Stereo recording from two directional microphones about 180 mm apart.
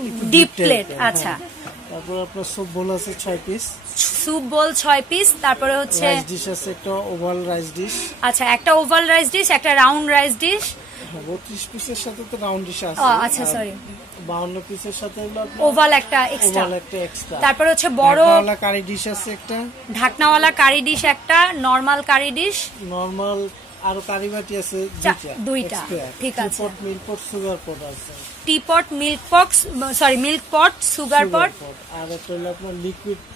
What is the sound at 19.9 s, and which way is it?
A woman's voice, centre (ahead or behind).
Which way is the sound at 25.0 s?
5° left (ahead or behind).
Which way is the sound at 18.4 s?
45° left (ahead or behind).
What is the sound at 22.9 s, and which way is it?
Speech, 35° left (ahead or behind).